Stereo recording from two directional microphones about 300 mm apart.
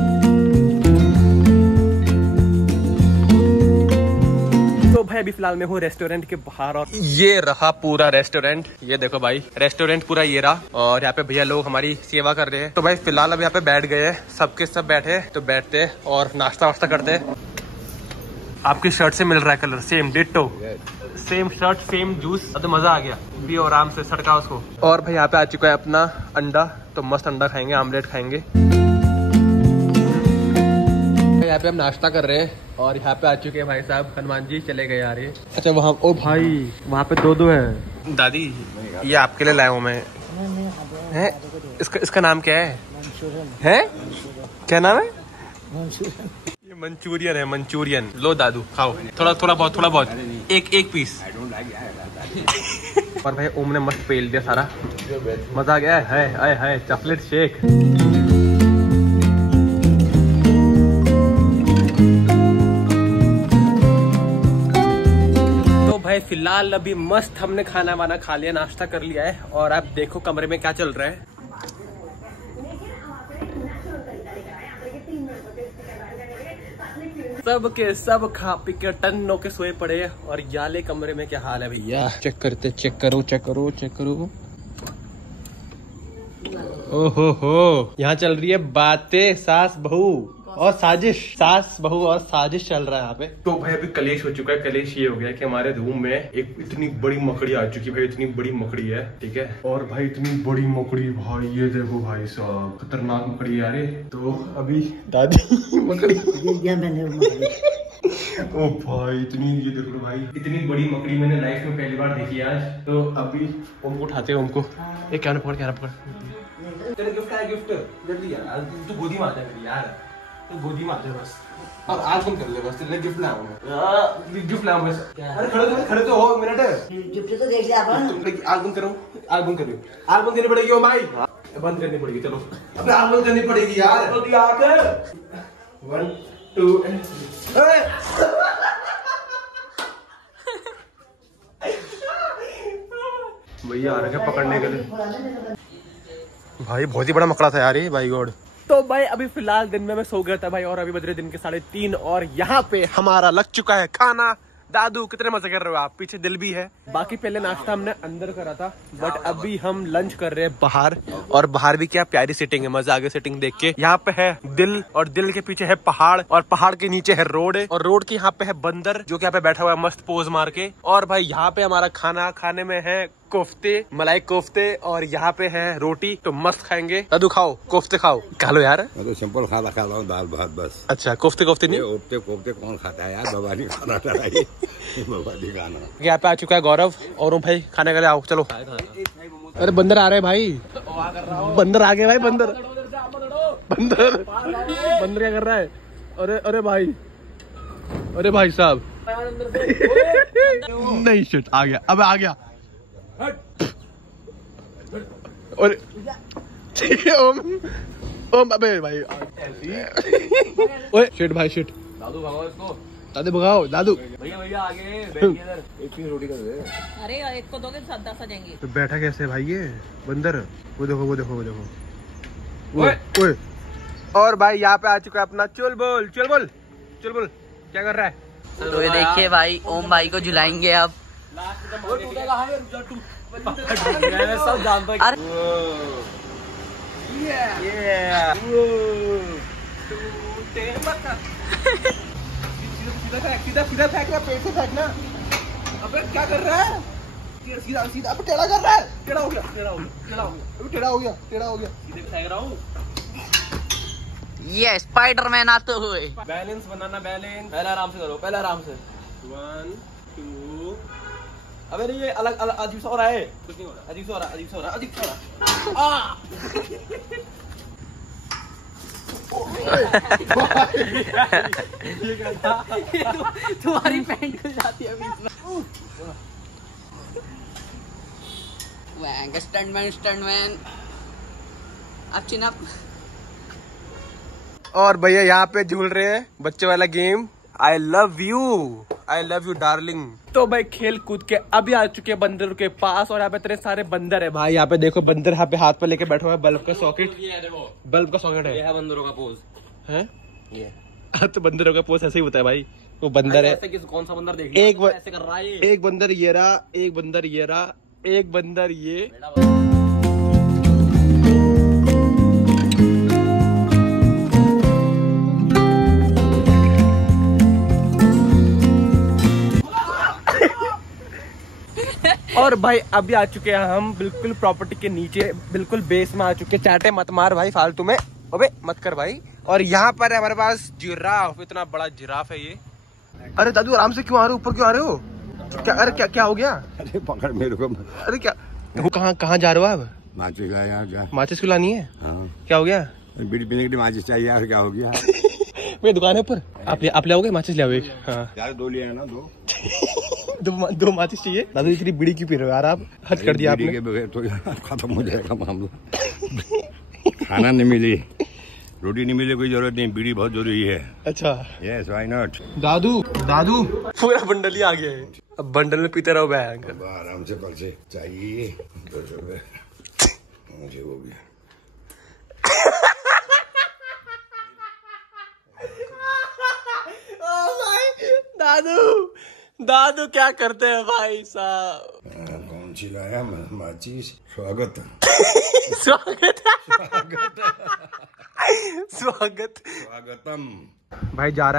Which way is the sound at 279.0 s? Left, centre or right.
Left.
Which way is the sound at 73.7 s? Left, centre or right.
Centre.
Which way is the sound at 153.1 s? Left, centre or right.
Centre.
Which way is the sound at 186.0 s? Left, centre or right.
Centre.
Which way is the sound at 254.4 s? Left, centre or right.
Centre.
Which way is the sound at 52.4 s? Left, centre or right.
Centre.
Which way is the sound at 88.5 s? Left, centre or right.
Centre.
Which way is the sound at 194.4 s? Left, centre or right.
Centre.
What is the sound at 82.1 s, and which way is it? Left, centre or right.
Speech, centre.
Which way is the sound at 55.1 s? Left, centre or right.
Centre.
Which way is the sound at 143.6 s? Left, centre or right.
Centre.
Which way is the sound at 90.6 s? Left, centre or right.
Centre.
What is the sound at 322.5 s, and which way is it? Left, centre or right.
Speech, centre.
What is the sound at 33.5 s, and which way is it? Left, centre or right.
A man's voice, right.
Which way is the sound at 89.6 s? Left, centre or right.
Centre.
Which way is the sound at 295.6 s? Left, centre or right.
Centre.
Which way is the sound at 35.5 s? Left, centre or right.
Centre.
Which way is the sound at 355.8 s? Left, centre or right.
Centre.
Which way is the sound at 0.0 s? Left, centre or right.
Centre.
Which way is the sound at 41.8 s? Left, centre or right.
Centre.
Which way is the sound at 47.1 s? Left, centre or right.
Centre.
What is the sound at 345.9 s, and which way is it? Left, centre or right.
Speech, centre.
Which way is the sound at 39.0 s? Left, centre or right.
Centre.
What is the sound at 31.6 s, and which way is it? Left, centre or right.
Speech, centre.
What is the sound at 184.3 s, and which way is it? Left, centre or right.
Speech, centre.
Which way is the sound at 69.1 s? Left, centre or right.
Centre.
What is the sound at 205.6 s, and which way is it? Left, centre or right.
Speech, centre.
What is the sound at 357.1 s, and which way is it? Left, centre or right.
Speech, centre.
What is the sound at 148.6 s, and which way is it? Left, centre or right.
Speech, centre.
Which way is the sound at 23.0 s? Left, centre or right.
Centre.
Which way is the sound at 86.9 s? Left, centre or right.
Centre.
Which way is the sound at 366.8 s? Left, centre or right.
Right.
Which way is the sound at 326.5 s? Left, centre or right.
Right.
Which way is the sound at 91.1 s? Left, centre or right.
Centre.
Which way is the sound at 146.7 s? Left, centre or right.
Centre.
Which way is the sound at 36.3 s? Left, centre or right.
Centre.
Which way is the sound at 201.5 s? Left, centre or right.
Centre.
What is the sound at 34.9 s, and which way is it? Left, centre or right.
A man's voice, right.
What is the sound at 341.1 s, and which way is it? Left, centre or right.
Speech, centre.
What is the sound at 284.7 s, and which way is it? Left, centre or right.
A man's voice, centre.